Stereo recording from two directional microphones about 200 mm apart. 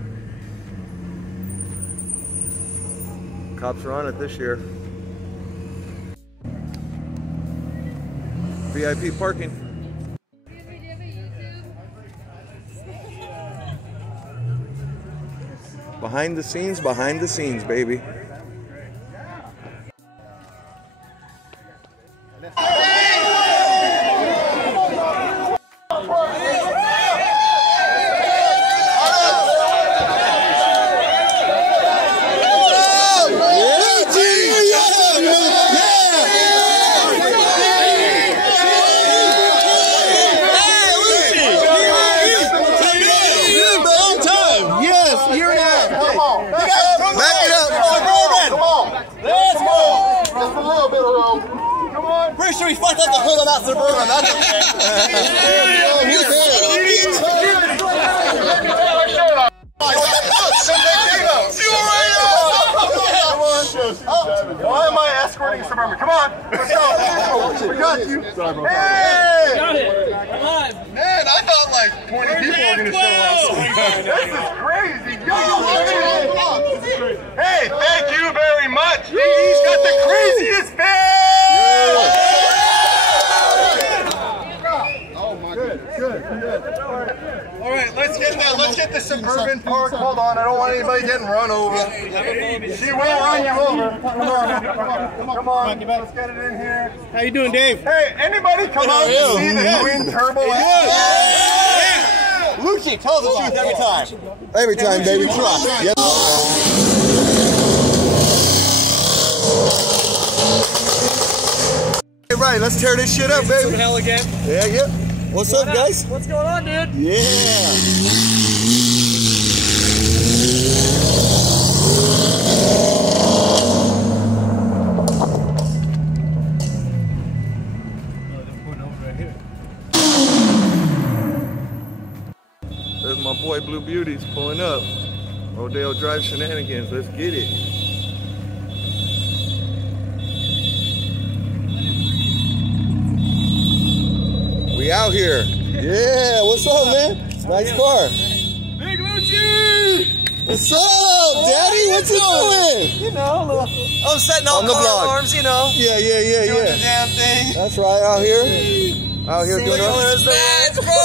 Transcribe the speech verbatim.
Cops are on it this year. V I P parking. Behind the scenes, behind the scenes, baby. Pretty sure he fucked up the hood on that Suburban. That's okay. Why am I escorting Suburban? Come on, let's go. We got you. Hey, got it. Come on, man. I thought like twenty people were gonna show up. This is crazy. Yo, hey, thank you very much. He's got the craziest fan. Good, good. All right, let's get that. Let's get the Suburban park. Hold on, I don't want anybody getting run over. She will run you over. Come on, come on, come on. Let's get it in here. How you doing, Dave? Hey, anybody come out and see the twin turbo? Yeah. Lucci, tell us the truth every time. Every time, baby. Trust. Yep. Hey, right, let's tear this shit up, baby. Hell again. Yeah, yeah. What's up, guys? What's going on, dude? Yeah. There's my boy Blue Beauties pulling up. Rodeo Drive shenanigans. Let's get it. We out here. Yeah, what's up, man? Nice car. Big Lucci! What's up, Daddy? What you doing? You know, little, I'm setting all car alarms, you know. Yeah, yeah, yeah, doing yeah. Doing the damn thing. That's right, out here. Out here doing it.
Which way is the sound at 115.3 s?
35° right (ahead or behind).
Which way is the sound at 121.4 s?
20° right (ahead or behind).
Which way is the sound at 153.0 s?
10° right (ahead or behind).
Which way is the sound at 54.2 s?
55° left (ahead or behind).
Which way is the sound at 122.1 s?
Centre (ahead or behind).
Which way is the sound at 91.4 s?
25° left (ahead or behind).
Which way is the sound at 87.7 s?
55° left (ahead or behind).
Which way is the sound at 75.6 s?
15° right (ahead or behind).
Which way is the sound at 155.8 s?
35° right (ahead or behind).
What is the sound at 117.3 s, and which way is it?
Speech, 45° left (ahead or behind).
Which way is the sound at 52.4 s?
35° left (ahead or behind).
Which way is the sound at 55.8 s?
50° right (ahead or behind).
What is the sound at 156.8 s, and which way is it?
Music, 15° left (ahead or behind).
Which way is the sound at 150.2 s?
45° right (ahead or behind).